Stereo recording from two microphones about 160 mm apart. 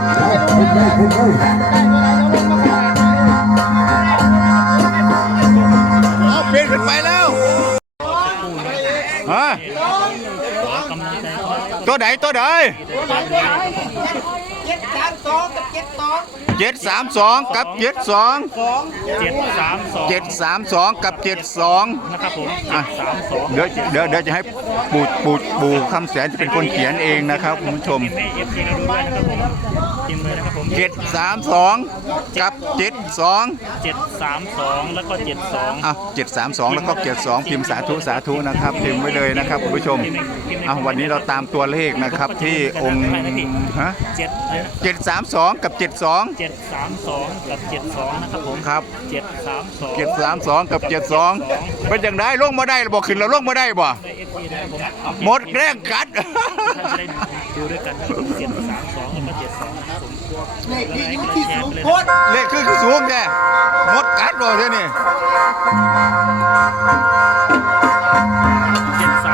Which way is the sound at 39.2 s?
15° left (ahead or behind).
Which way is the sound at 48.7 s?
5° right (ahead or behind).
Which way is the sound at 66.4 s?
5° right (ahead or behind).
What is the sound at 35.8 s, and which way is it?
Speech, 5° right (ahead or behind).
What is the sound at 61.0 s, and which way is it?
Speech, 40° left (ahead or behind).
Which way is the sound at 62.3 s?
10° right (ahead or behind).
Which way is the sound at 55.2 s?
Centre (ahead or behind).